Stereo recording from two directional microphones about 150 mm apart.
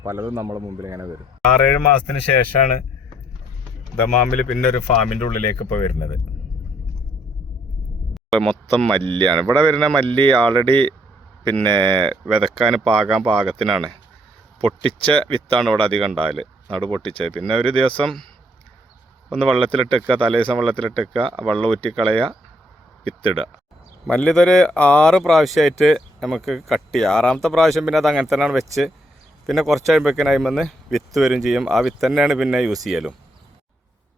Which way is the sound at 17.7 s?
5° left (ahead or behind).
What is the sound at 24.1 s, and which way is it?
Speech, 5° left (ahead or behind).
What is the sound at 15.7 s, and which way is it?
Speech, 35° right (ahead or behind).